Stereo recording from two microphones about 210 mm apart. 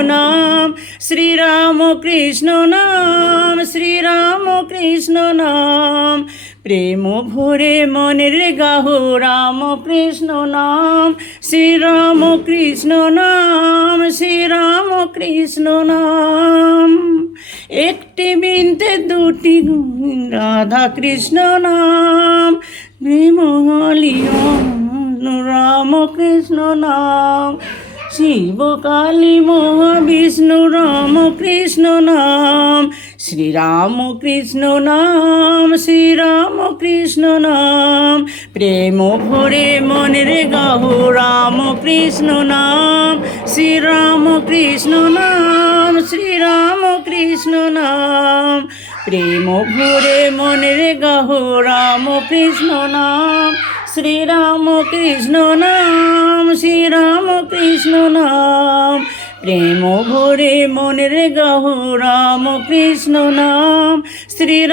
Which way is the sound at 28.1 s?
5° right (ahead or behind).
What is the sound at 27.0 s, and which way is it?
Music, 30° left (ahead or behind).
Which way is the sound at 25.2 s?
5° right (ahead or behind).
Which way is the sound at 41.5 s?
Centre (ahead or behind).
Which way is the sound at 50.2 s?
10° right (ahead or behind).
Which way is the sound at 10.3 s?
30° left (ahead or behind).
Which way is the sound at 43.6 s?
5° right (ahead or behind).